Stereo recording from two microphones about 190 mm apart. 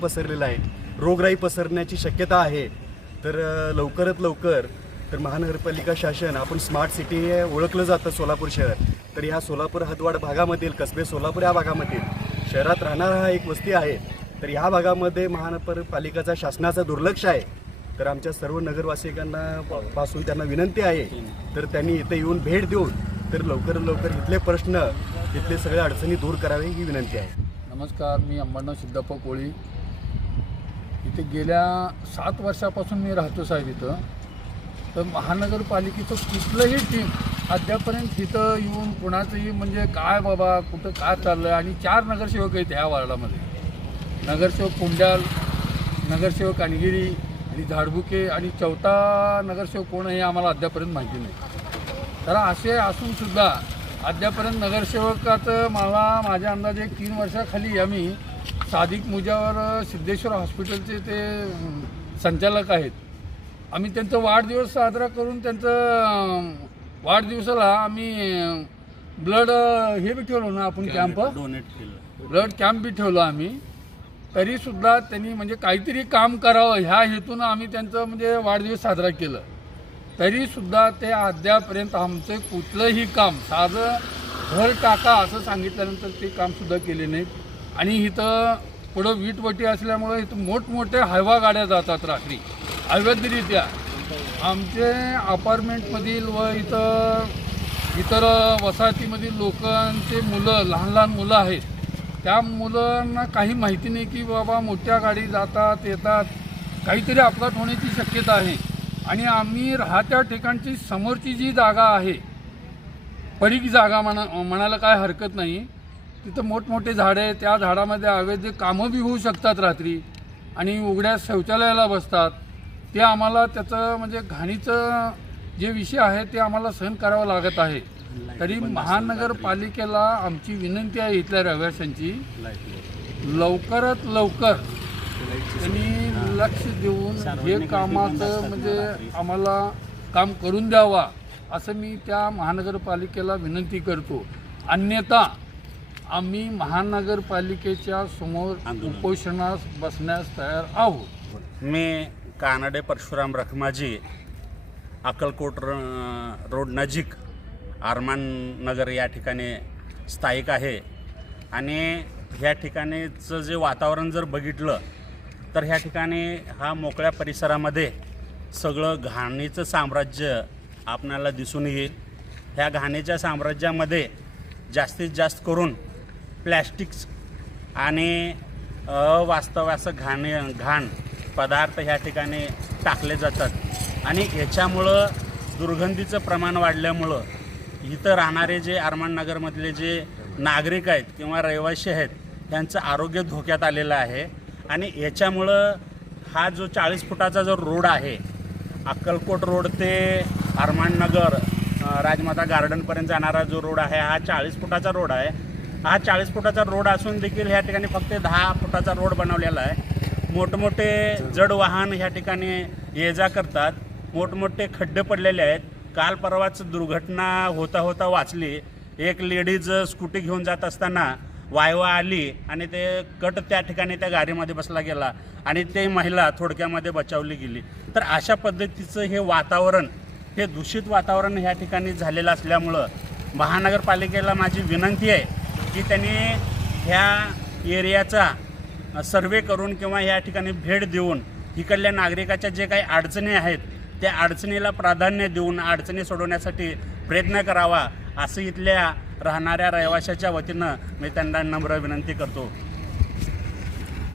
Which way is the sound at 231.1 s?
Centre (ahead or behind).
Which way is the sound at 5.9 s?
Centre (ahead or behind).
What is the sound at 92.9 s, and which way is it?
Speech, centre (ahead or behind).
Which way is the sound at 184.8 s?
Centre (ahead or behind).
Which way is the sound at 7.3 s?
Centre (ahead or behind).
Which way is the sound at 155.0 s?
Centre (ahead or behind).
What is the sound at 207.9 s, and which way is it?
A man's voice, 5° right (ahead or behind).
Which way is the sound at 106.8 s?
20° right (ahead or behind).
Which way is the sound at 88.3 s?
5° right (ahead or behind).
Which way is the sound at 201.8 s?
Centre (ahead or behind).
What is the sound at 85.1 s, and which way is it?
Speech, centre (ahead or behind).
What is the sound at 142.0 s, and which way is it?
Speech, 25° right (ahead or behind).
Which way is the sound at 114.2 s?
5° right (ahead or behind).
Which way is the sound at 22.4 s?
Centre (ahead or behind).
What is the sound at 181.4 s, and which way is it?
A man's voice, centre (ahead or behind).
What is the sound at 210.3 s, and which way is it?
A man's voice, centre (ahead or behind).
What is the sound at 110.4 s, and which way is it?
Speech, 5° right (ahead or behind).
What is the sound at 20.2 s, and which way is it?
Speech, centre (ahead or behind).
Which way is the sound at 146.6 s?
5° right (ahead or behind).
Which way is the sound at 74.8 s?
5° right (ahead or behind).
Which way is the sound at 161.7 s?
Centre (ahead or behind).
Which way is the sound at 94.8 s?
Centre (ahead or behind).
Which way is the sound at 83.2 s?
5° right (ahead or behind).